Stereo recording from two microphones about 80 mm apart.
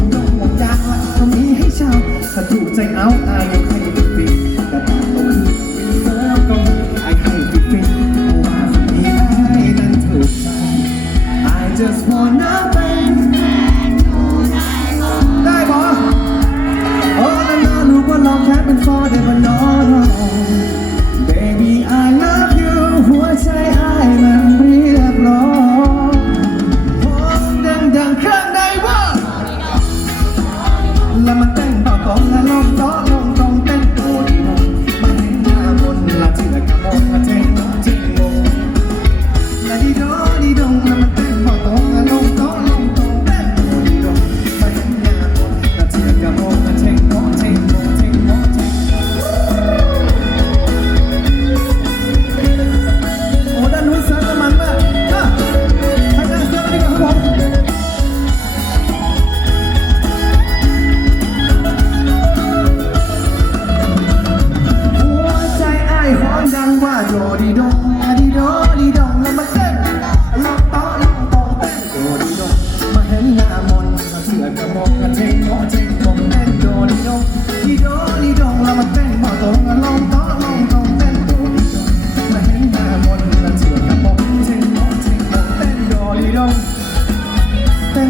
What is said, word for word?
ต้องหมดยาคนนี้ให้เช่าถ้าถูกใจเอาอายยังให้ฟรีแต่ตามก็คือมีเซอร์ก็อายให้ฟรีเพราะว่าคนนี้อายนั้นถูกใจ I just wanna baby ได้ปะโอ้แต่น้องรู้ว่าเราแค่เป็น for the banana baby I love you หัวใจอายมันเรียบร้อยพร้อมดังๆข้างในว่าแล้วมันเต้นต่อกองและลงล้อลงตรงเต้นตัวดีนงมาเห็นหน้าบนละเจือกกระโมงละเจงน้องเจงโมละดีดอดีดงแล้วมันเต้นต่อกองและลงล้อลงตรงเต้นตัวดีนงมาเห็นหน้าบนละเจือกกระโมงละเจงน้องเจงโมเจงโมเจงโอ้ด้านนู้นเสิร์ฟมันมากให้ด้านเสิร์ฟดีกว่าครับผมดังว่าโดดีดงดีโดดีดงแล้วมาเต้นลองโต๊ะลองโต๊ะเต้นโดดีดงมาเห็นหน้ามนมาเสือกระมงกระเจงโมเจงโมเต้นโดดีดงดีโดดีดงแล้วมาเต้นพอตรงลองโต๊ะลองโต๊ะเต้นโดดีดงมาเห็นหน้ามนมาเสือกระมงเจงโมเจงโมเต้นโดดีดงเต้น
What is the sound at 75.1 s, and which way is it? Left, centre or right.
Music, left.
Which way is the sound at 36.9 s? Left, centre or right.
Left.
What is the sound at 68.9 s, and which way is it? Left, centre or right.
Music, left.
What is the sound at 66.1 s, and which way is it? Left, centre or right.
Music, left.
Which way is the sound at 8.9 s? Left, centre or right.
Left.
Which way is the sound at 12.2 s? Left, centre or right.
Left.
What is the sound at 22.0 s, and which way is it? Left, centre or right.
Music, left.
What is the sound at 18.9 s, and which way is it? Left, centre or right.
Music, left.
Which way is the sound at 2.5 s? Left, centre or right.
Left.